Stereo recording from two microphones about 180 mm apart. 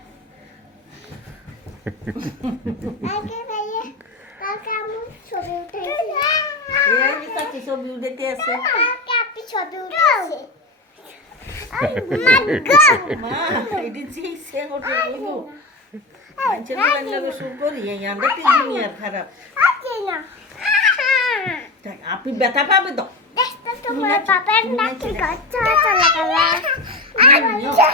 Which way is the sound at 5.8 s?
20° left (ahead or behind).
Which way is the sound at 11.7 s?
5° right (ahead or behind).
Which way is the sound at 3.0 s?
40° left (ahead or behind).